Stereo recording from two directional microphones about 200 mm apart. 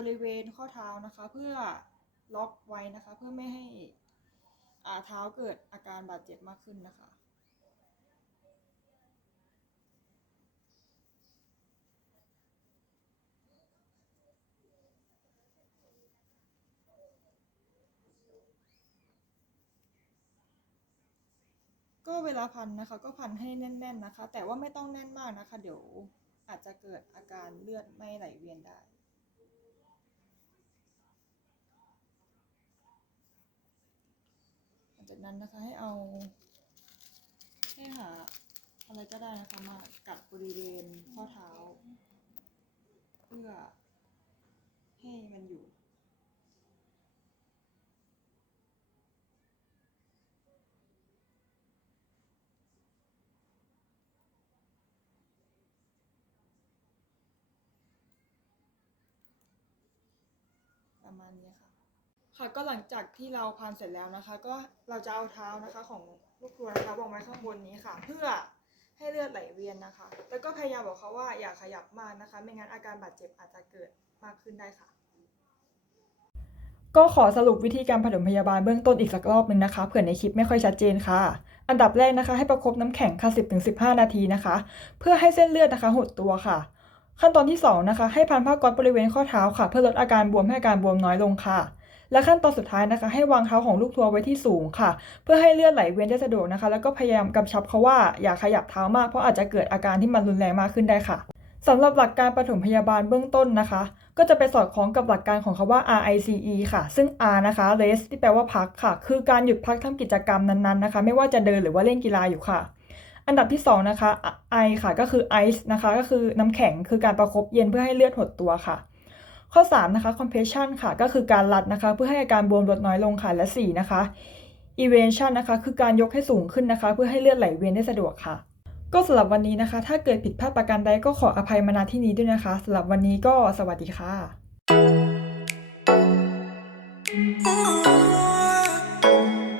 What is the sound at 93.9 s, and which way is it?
Speech, 5° left (ahead or behind).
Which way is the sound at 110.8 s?
5° left (ahead or behind).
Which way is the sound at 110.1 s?
40° left (ahead or behind).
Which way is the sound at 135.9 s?
Centre (ahead or behind).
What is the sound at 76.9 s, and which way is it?
Speech, 5° left (ahead or behind).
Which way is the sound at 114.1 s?
40° left (ahead or behind).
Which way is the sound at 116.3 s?
5° left (ahead or behind).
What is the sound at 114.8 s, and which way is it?
Speech, 5° left (ahead or behind).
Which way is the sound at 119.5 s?
5° left (ahead or behind).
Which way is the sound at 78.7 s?
5° left (ahead or behind).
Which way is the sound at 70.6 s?
25° right (ahead or behind).